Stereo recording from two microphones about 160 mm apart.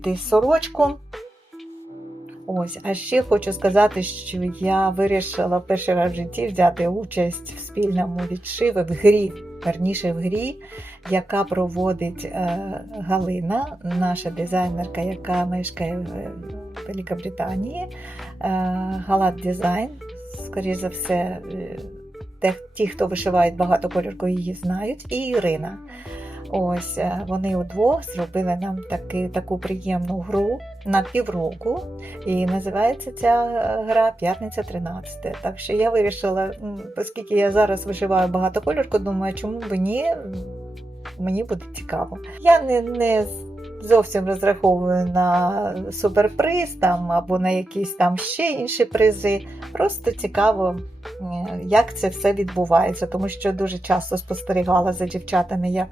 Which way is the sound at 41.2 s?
10° right (ahead or behind).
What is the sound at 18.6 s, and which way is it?
Music, 5° right (ahead or behind).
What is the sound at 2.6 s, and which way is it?
Speech, 10° right (ahead or behind).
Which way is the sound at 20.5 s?
10° right (ahead or behind).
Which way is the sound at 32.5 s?
10° right (ahead or behind).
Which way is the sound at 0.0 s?
5° right (ahead or behind).